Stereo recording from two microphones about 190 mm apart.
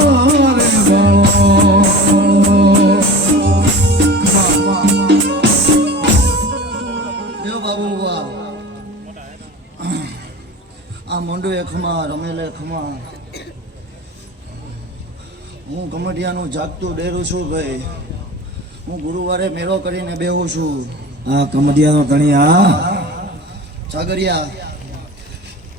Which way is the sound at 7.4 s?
65° right (ahead or behind).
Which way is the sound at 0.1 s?
60° right (ahead or behind).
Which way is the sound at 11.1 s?
65° right (ahead or behind).